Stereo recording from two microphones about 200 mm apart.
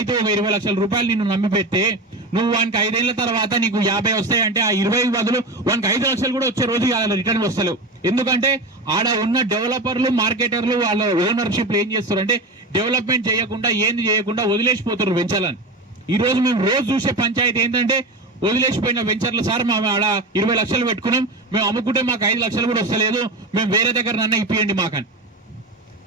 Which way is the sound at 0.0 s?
20° right (ahead or behind).